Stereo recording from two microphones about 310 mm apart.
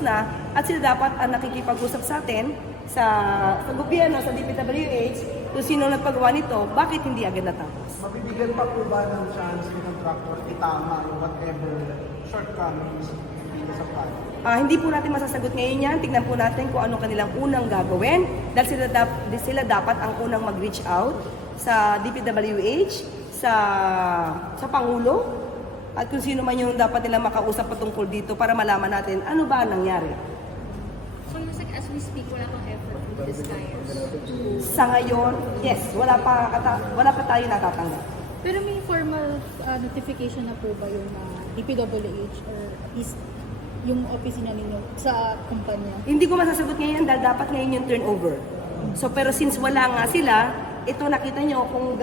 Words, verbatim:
na at sila dapat ang nakikipag-usap sa atin sa, sa gobyerno, sa D P W H, kung sino nagpagawa nito, bakit hindi agad natapos? Mabibigyan pa po ba ng chance ng contractor itama o whatever shortcomings dito sa plan? Uh, hindi po natin masasagot ngayon yan. Tignan po natin kung ano kanilang unang gagawin dahil sila, dap sila dapat ang unang mag-reach out sa D P W H, sa, sa Pangulo, at kung sino man yung dapat nila makausap patungkol dito para malaman natin ano ba nangyari. So, like, as we speak, wala pang effort from this guys? Sa ngayon, yes, wala pa, wala pa tayo natatanggap. Pero may formal uh, notification na po ba yung uh, D P W H or is yung opisina ninyo sa kumpanya? Hindi ko masasagot ngayon dahil dapat ngayon yung turnover. So, pero since wala nga sila, ito nakita nyo kung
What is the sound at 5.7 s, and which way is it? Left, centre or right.
A woman's voice, centre.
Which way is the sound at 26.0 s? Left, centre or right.
Centre.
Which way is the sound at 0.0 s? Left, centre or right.
Centre.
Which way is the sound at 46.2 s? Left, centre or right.
Centre.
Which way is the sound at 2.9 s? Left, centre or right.
Centre.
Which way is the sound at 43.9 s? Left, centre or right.
Right.